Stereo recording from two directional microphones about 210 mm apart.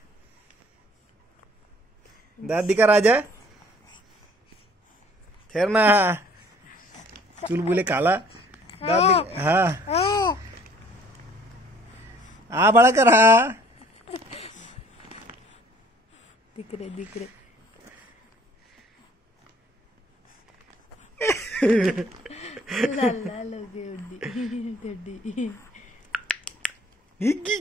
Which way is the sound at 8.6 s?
30° left (ahead or behind).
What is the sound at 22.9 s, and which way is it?
Speech, 30° left (ahead or behind).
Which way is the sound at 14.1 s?
30° left (ahead or behind).